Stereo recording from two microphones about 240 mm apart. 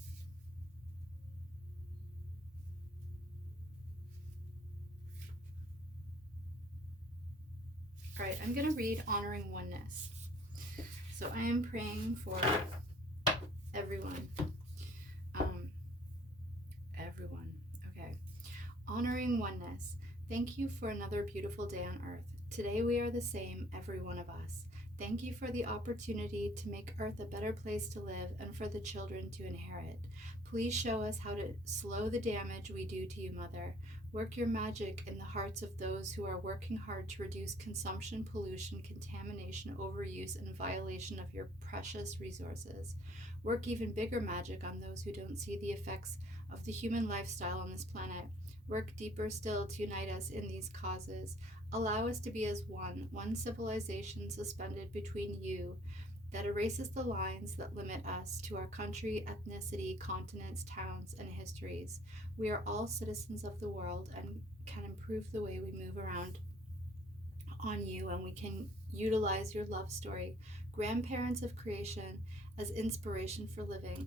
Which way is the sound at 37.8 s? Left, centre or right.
Right.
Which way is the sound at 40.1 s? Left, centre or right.
Right.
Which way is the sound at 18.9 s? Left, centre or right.
Right.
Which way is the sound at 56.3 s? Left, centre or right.
Right.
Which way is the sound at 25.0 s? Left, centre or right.
Right.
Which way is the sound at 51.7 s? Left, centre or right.
Right.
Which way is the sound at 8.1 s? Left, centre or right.
Right.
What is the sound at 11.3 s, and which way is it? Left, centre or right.
Speech, right.